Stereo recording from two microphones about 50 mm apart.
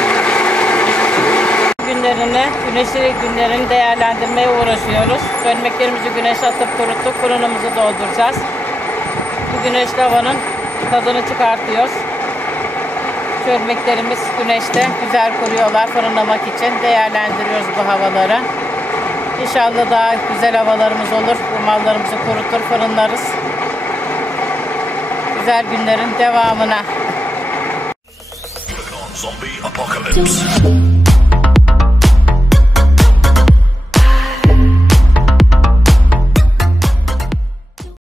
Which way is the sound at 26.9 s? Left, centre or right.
Left.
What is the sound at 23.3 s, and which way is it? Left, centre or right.
Vehicle, left.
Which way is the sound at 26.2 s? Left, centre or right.
Centre.